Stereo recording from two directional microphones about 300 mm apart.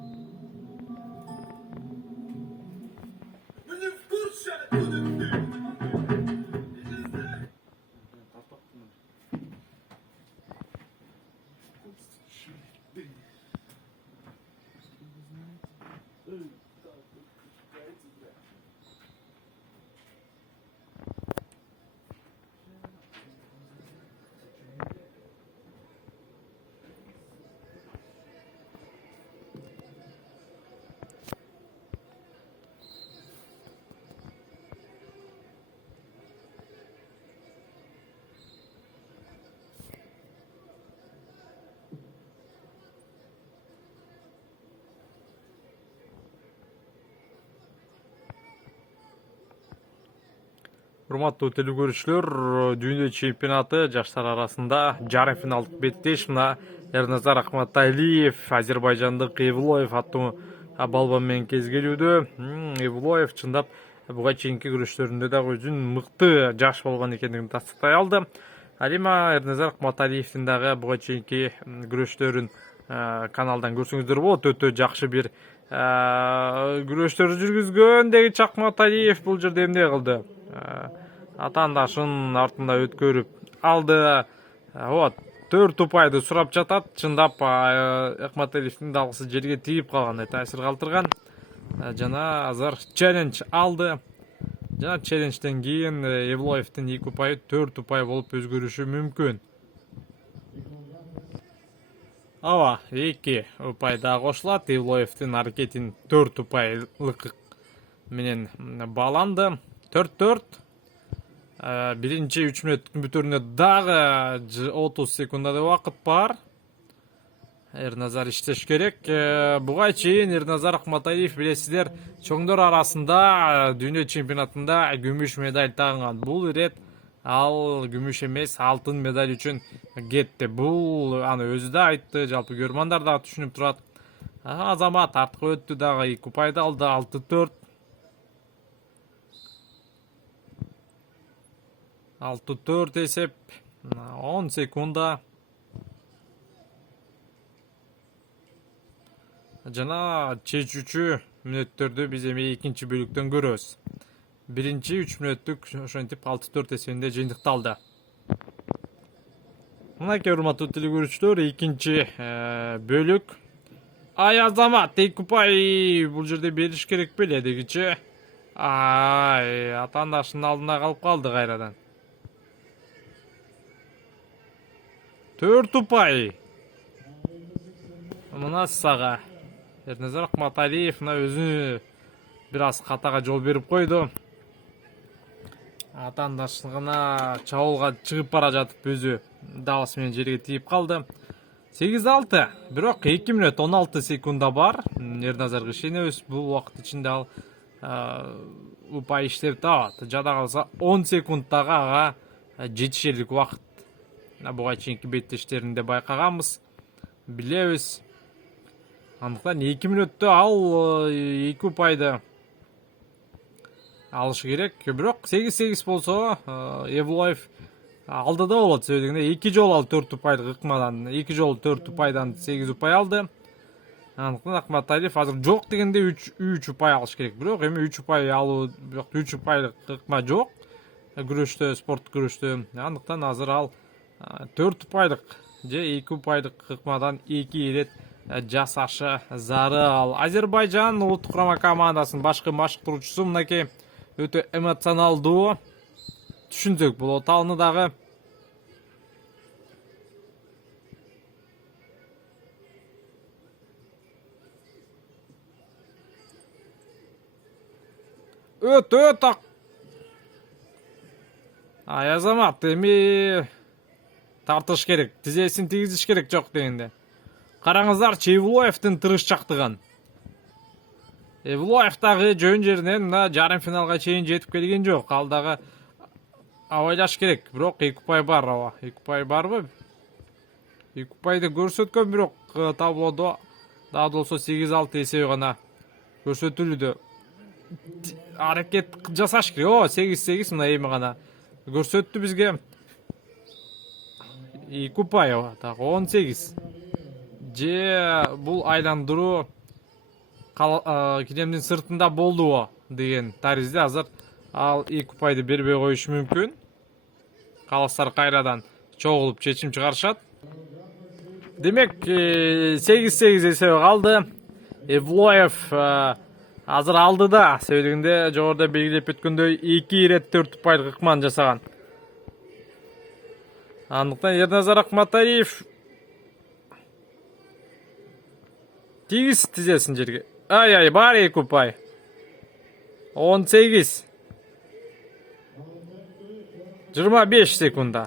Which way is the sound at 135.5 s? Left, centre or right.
Centre.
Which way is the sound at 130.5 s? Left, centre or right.
Right.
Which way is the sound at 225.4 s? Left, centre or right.
Centre.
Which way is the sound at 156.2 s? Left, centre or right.
Right.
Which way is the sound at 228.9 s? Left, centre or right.
Centre.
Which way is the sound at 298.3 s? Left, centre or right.
Right.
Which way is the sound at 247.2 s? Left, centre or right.
Centre.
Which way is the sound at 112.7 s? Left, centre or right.
Centre.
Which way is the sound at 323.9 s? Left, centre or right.
Centre.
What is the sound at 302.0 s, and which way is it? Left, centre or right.
Speech, right.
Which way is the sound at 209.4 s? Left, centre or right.
Centre.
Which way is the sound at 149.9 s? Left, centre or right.
Centre.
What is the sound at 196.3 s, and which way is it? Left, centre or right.
Speech, right.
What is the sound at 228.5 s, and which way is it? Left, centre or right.
Speech, right.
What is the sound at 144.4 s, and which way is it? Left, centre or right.
Speech, centre.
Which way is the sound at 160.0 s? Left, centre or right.
Centre.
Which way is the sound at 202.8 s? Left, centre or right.
Centre.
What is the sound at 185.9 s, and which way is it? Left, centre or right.
A man's voice, centre.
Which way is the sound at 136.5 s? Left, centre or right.
Right.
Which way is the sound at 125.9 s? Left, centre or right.
Right.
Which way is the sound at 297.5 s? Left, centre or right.
Centre.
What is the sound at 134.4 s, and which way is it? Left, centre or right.
Speech, right.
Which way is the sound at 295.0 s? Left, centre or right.
Centre.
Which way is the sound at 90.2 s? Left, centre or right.
Centre.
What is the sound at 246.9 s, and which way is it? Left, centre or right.
Speech, right.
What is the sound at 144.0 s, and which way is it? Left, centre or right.
Speech, right.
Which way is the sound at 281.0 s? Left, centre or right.
Centre.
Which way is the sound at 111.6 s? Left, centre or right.
Centre.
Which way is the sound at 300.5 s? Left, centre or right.
Centre.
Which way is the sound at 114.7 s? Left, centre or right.
Right.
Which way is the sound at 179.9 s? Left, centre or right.
Centre.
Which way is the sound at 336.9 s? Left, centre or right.
Centre.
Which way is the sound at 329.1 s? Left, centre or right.
Centre.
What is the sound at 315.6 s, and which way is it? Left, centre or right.
Speech, centre.